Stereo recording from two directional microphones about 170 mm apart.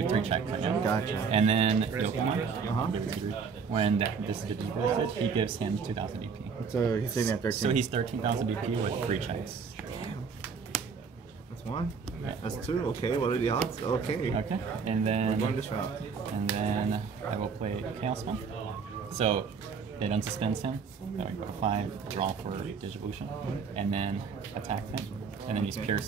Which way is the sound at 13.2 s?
35° left (ahead or behind).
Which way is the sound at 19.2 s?
40° right (ahead or behind).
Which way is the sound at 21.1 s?
40° right (ahead or behind).